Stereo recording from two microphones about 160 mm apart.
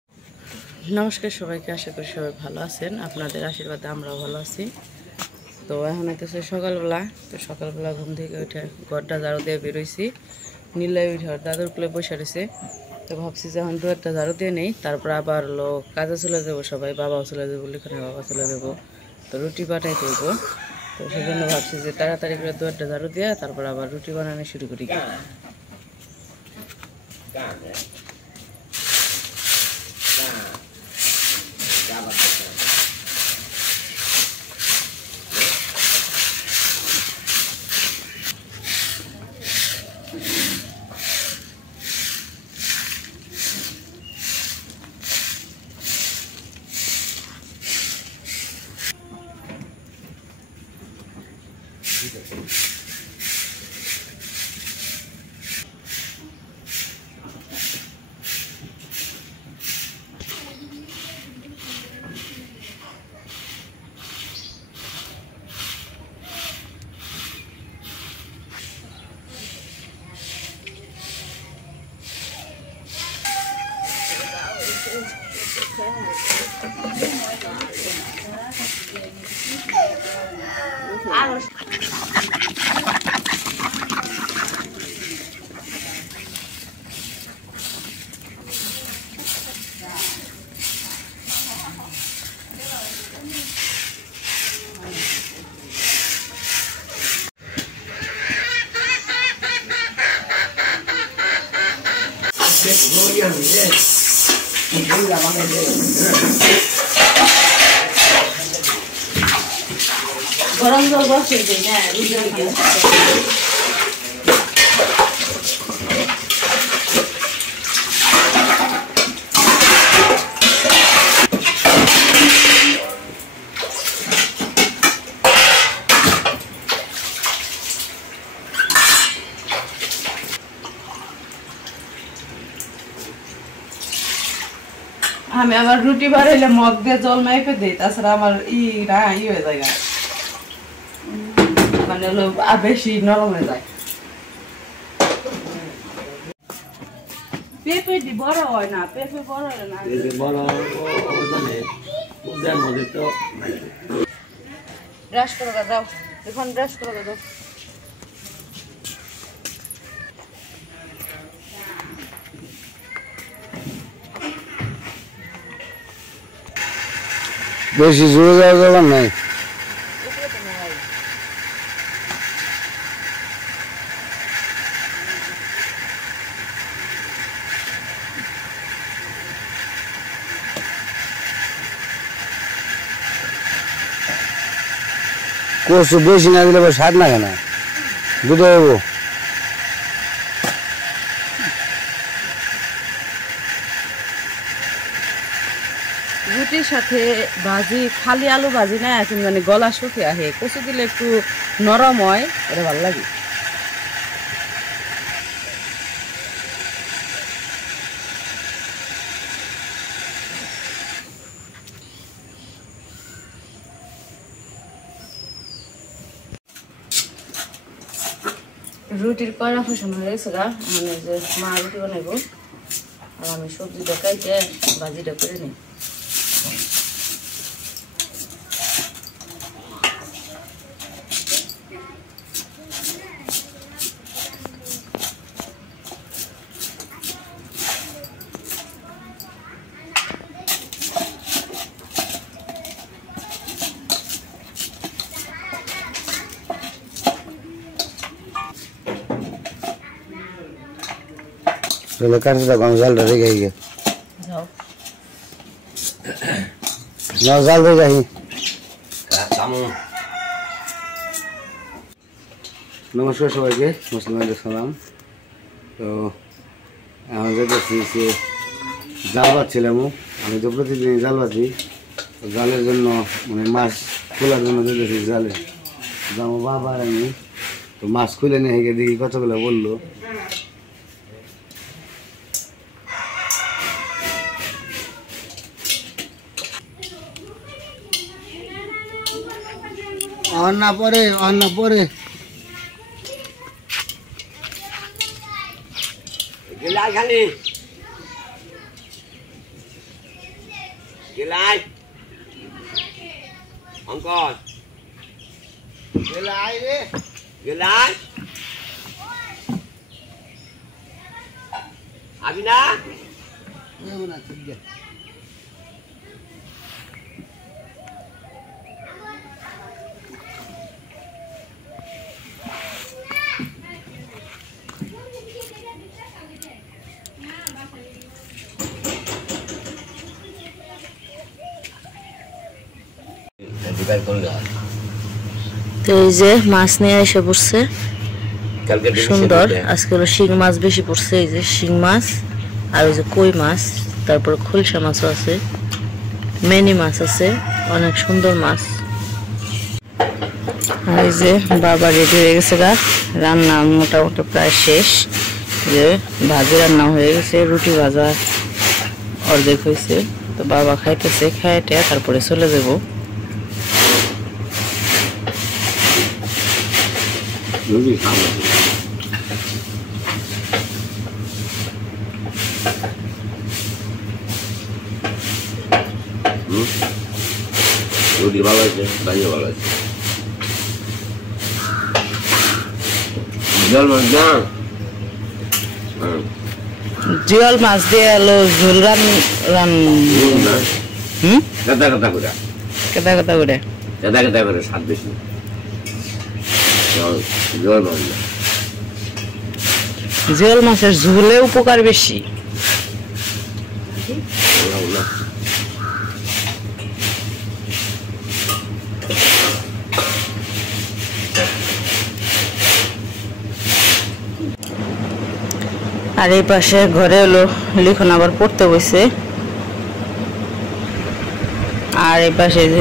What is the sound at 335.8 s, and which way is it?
Speech, centre (ahead or behind).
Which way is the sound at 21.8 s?
10° right (ahead or behind).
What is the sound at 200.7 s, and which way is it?
Speech, 15° right (ahead or behind).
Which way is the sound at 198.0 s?
10° right (ahead or behind).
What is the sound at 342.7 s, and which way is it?
Speech, 5° left (ahead or behind).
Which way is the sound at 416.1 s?
Centre (ahead or behind).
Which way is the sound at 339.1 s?
15° left (ahead or behind).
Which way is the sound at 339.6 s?
Centre (ahead or behind).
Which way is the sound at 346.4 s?
5° right (ahead or behind).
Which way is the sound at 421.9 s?
5° right (ahead or behind).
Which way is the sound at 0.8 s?
5° right (ahead or behind).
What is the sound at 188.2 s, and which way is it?
Speech, 15° right (ahead or behind).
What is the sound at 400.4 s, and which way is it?
Speech, 15° right (ahead or behind).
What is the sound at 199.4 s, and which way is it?
Speech, centre (ahead or behind).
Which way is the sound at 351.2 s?
5° left (ahead or behind).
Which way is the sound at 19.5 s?
5° right (ahead or behind).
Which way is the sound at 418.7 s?
Centre (ahead or behind).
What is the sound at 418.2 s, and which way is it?
Speech, 15° left (ahead or behind).